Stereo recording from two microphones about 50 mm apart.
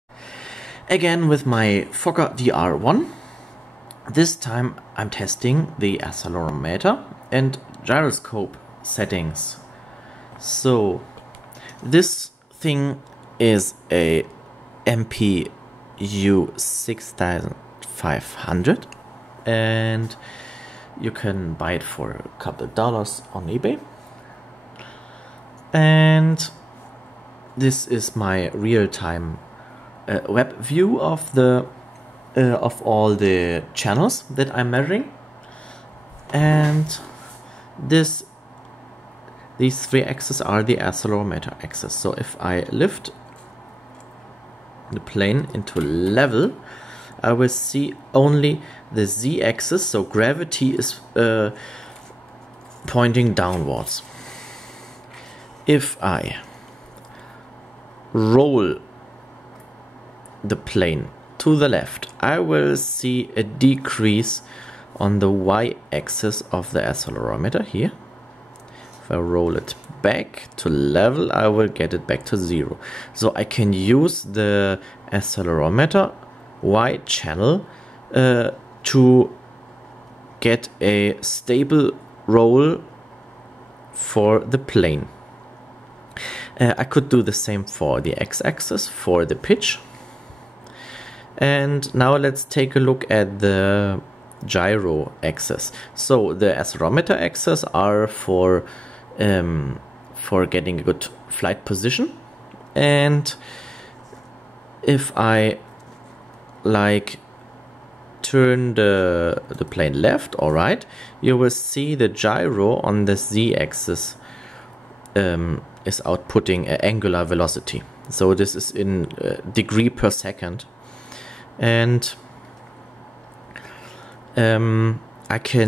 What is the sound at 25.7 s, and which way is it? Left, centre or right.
Speech, centre.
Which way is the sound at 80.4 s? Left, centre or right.
Centre.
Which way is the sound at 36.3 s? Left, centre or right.
Centre.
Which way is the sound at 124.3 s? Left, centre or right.
Centre.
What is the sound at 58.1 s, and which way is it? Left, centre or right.
Speech, centre.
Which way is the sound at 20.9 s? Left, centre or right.
Centre.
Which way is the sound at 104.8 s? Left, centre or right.
Centre.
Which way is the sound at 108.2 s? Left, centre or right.
Centre.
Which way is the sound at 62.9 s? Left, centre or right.
Centre.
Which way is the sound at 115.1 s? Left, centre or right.
Centre.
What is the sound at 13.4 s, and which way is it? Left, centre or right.
Speech, centre.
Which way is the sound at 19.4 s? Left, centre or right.
Centre.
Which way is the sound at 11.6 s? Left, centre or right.
Centre.